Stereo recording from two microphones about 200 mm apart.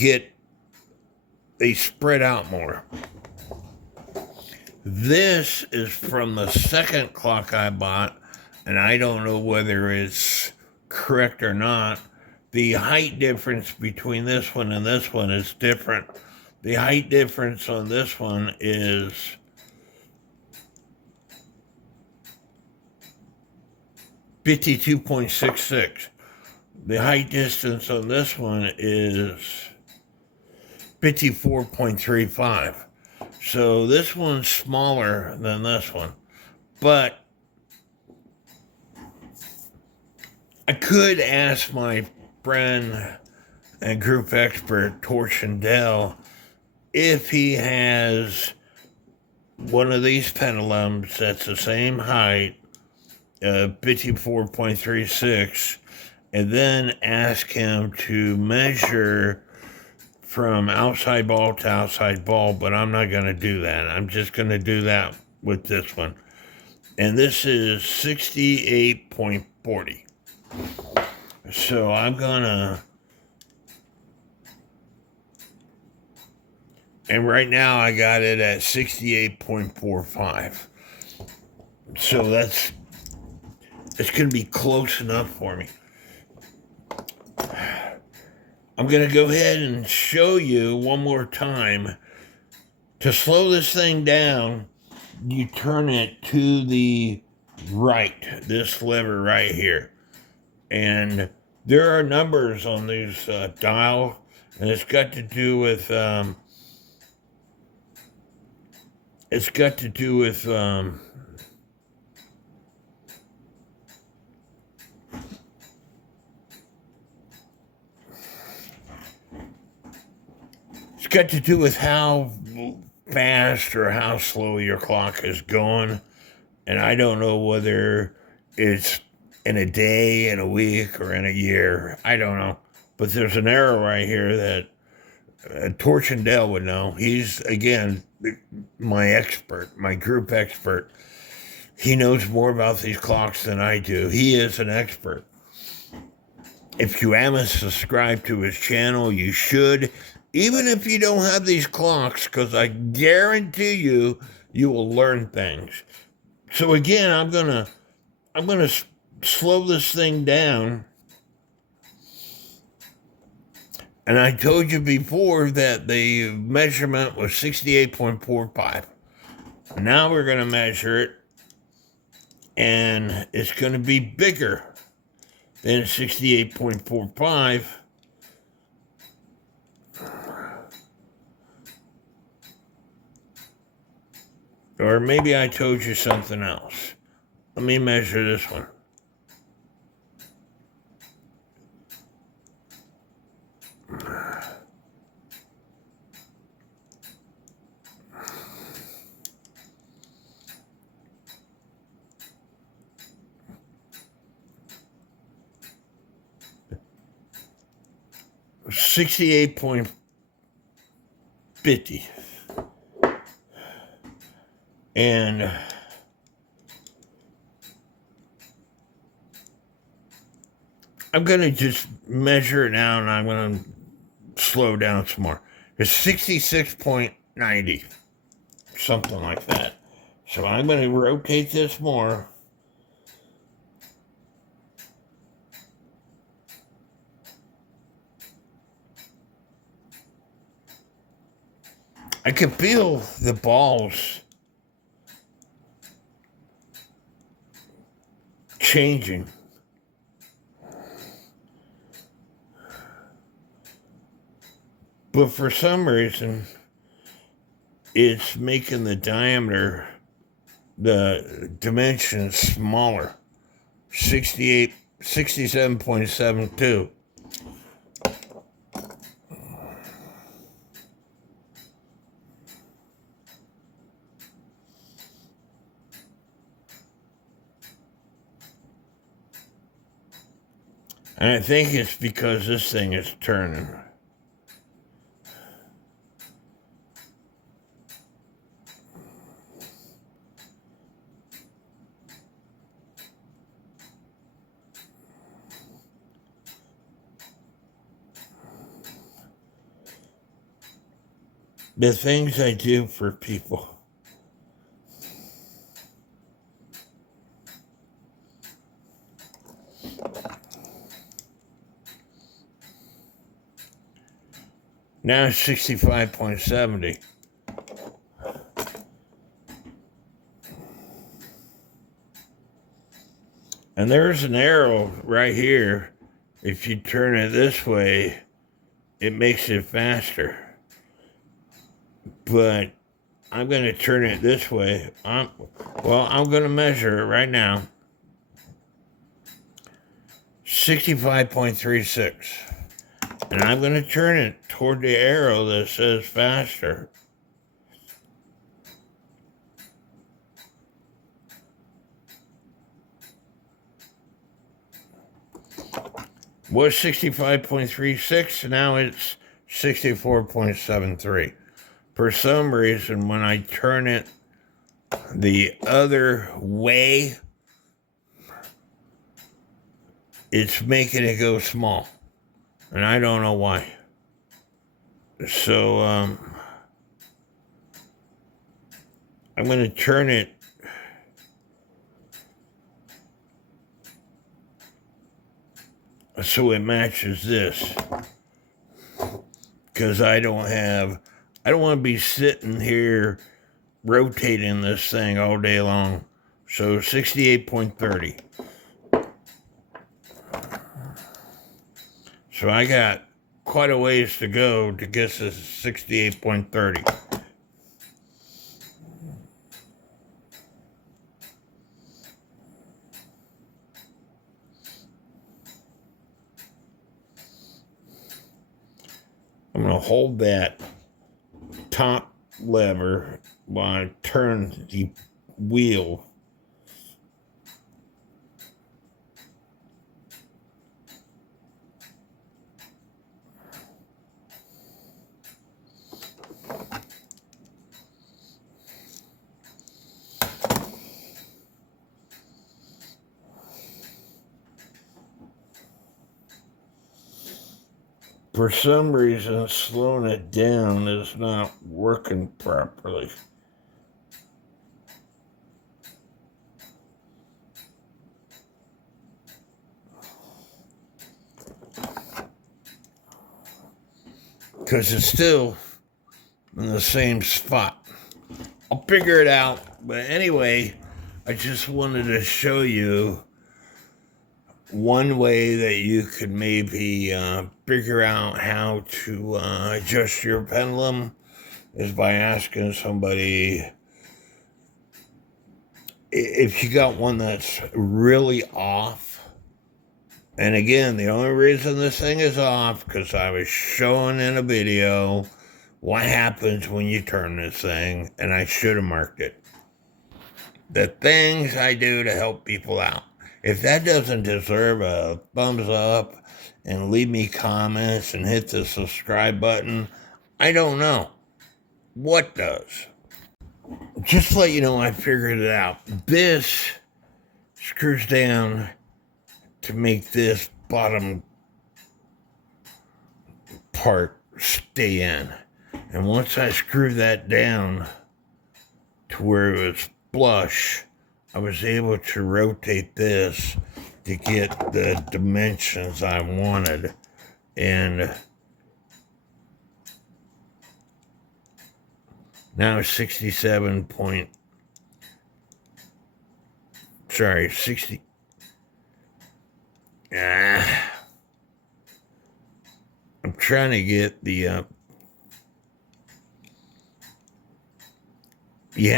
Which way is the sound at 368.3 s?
60° left (ahead or behind).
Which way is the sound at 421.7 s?
90° left.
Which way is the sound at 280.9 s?
70° left (ahead or behind).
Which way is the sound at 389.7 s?
80° left.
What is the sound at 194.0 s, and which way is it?
Dog, 75° left (ahead or behind).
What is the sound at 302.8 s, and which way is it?
Speech, 75° left (ahead or behind).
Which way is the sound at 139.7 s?
70° left (ahead or behind).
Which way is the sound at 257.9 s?
70° left (ahead or behind).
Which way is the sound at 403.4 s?
75° left (ahead or behind).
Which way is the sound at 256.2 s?
75° left (ahead or behind).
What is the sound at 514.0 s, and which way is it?
Speech, 35° left (ahead or behind).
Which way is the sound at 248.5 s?
80° left.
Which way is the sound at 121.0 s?
70° left (ahead or behind).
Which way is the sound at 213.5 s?
75° left (ahead or behind).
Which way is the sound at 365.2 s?
75° left (ahead or behind).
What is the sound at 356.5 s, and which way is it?
Speech, 80° left.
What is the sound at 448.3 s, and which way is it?
Speech, 90° left.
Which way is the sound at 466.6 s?
65° left (ahead or behind).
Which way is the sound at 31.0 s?
75° left (ahead or behind).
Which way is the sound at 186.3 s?
75° left (ahead or behind).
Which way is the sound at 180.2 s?
75° left (ahead or behind).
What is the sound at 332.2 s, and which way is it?
Speech, 85° left.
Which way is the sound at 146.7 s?
75° left (ahead or behind).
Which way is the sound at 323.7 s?
70° left (ahead or behind).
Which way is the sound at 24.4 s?
75° left (ahead or behind).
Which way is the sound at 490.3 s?
50° left (ahead or behind).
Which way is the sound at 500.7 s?
50° left (ahead or behind).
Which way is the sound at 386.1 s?
75° left (ahead or behind).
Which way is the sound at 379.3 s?
90° left.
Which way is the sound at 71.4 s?
60° left (ahead or behind).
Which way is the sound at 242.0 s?
80° left.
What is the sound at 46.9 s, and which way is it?
Speech, 70° left (ahead or behind).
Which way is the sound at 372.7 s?
75° left (ahead or behind).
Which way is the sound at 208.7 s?
85° left.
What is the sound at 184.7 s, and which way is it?
Speech, 75° left (ahead or behind).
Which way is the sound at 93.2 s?
70° left (ahead or behind).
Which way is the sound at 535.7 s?
50° left (ahead or behind).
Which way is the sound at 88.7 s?
75° left (ahead or behind).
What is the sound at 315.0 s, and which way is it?
Speech, 85° left.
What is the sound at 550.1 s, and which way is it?
Speech, 70° left (ahead or behind).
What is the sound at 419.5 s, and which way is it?
Speech, 80° left.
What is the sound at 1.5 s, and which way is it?
Speech, 60° left (ahead or behind).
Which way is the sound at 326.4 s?
70° left (ahead or behind).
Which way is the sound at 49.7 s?
70° left (ahead or behind).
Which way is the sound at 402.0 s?
85° left.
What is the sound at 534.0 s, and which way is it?
Speech, 50° left (ahead or behind).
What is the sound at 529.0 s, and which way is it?
Speech, 70° left (ahead or behind).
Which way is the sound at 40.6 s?
70° left (ahead or behind).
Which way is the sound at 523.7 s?
50° left (ahead or behind).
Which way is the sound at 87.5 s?
70° left (ahead or behind).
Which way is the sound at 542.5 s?
65° left (ahead or behind).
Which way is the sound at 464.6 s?
60° left (ahead or behind).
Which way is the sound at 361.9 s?
75° left (ahead or behind).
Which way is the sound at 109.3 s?
75° left (ahead or behind).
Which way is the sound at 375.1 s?
90° left.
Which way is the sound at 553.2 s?
70° left (ahead or behind).